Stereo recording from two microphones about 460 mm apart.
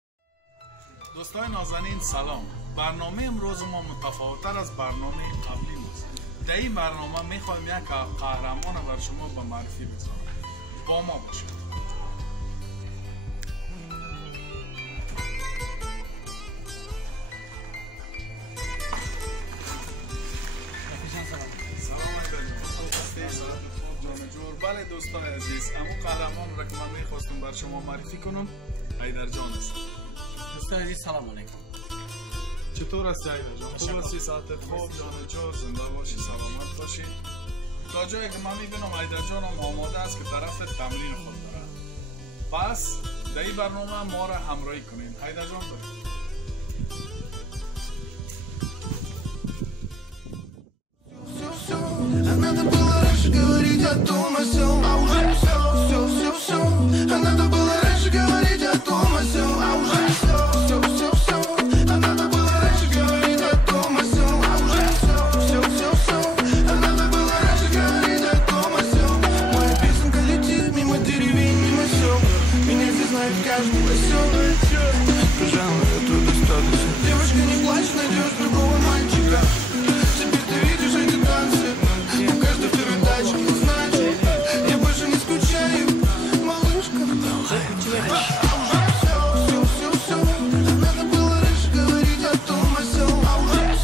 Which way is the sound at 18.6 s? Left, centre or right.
Centre.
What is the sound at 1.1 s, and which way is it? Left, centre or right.
Speech, left.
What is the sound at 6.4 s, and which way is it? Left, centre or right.
Speech, left.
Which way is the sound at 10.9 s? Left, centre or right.
Left.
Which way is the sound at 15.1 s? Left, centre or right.
Centre.